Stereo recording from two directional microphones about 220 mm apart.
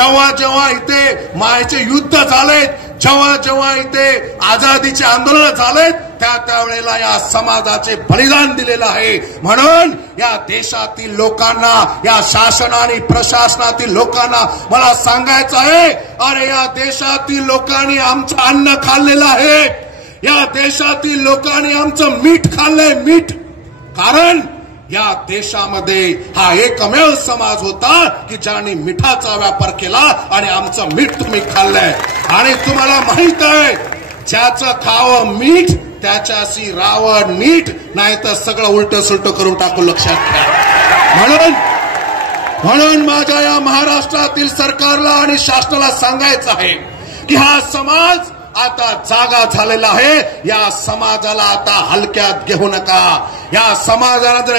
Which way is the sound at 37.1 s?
40° right (ahead or behind).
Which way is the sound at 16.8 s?
40° right (ahead or behind).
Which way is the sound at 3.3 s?
40° right (ahead or behind).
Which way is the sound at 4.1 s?
15° left (ahead or behind).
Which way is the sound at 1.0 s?
15° left (ahead or behind).